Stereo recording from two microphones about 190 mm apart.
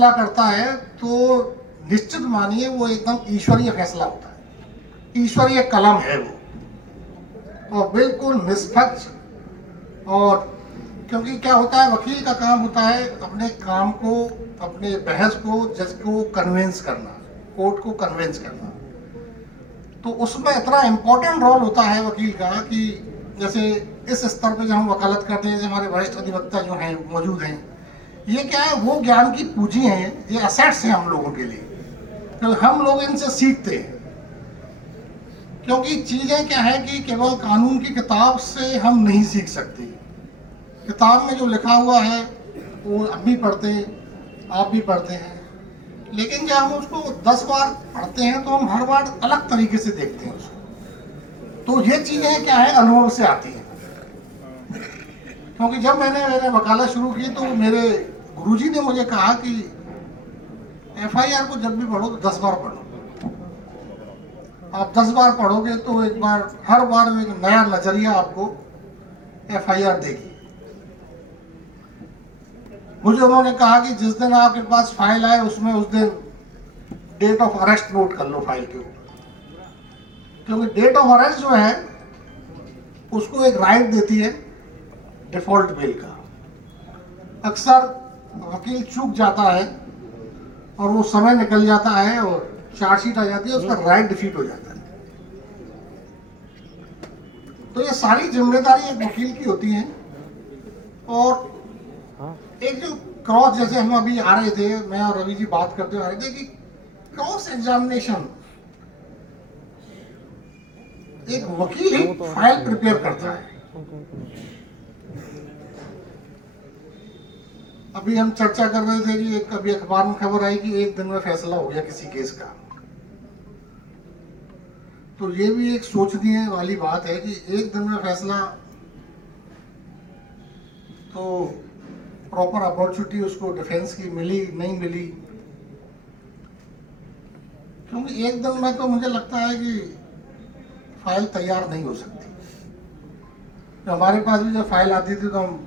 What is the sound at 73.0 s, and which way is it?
A man's voice, 25° left (ahead or behind).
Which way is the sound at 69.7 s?
25° left (ahead or behind).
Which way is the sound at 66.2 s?
25° left (ahead or behind).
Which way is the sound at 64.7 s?
25° left (ahead or behind).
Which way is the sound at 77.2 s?
25° left (ahead or behind).